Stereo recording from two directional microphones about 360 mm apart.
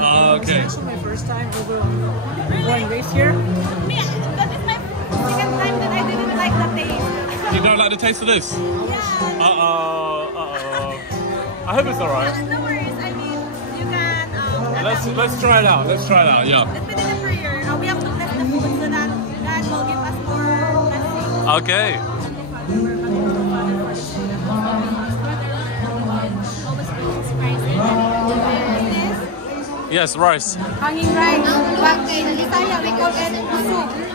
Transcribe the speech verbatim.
Oh, okay. It's actually my first time over going race here. Yeah, that is my second time that I didn't like the taste. You don't like the taste of this? Yeah. Uh-oh, uh-oh. I hope it's alright. No, no worries, I mean, you can... Um, let's let's try it out, let's try it out, yeah. Let's put it in a prayer. Uh, we have to bless the food so that God will give us more blessings. Okay. Yes, rice. Hanging rice. But in Bisaya, we call it soup.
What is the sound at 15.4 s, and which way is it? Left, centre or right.
A man's voice, right.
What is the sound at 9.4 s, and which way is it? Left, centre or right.
Music, centre.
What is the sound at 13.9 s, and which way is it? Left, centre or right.
Music, left.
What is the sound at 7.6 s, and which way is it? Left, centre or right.
A man's voice, centre.